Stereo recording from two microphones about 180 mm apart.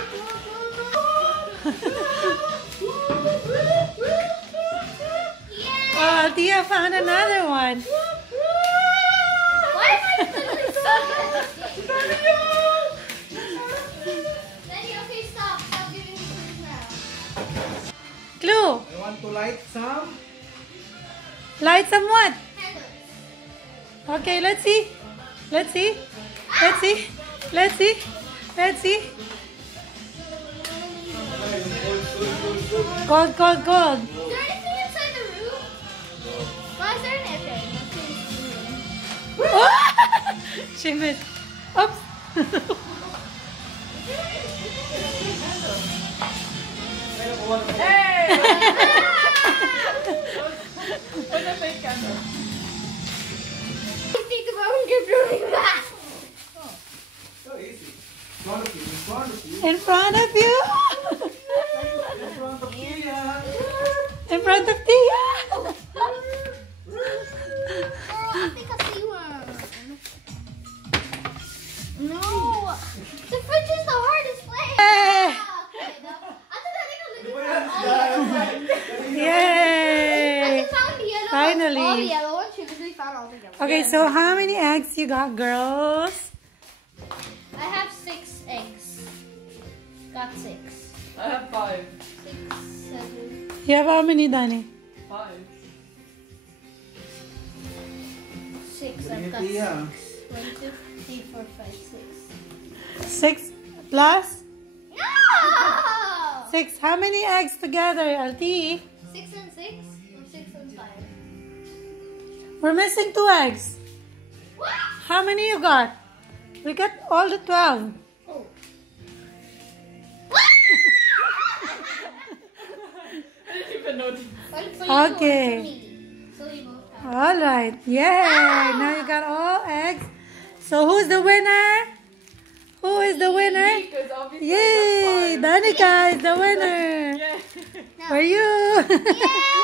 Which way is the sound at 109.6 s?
25° right (ahead or behind).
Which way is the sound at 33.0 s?
10° right (ahead or behind).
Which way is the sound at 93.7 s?
30° right (ahead or behind).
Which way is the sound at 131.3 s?
10° right (ahead or behind).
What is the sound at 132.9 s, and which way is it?
A woman's voice, 5° right (ahead or behind).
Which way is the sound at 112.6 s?
10° right (ahead or behind).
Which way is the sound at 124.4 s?
15° right (ahead or behind).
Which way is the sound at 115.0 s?
10° right (ahead or behind).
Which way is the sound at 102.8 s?
15° right (ahead or behind).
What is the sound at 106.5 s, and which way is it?
A woman's voice, 20° right (ahead or behind).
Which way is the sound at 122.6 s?
10° right (ahead or behind).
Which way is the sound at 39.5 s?
Centre (ahead or behind).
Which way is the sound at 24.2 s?
5° right (ahead or behind).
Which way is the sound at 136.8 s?
5° right (ahead or behind).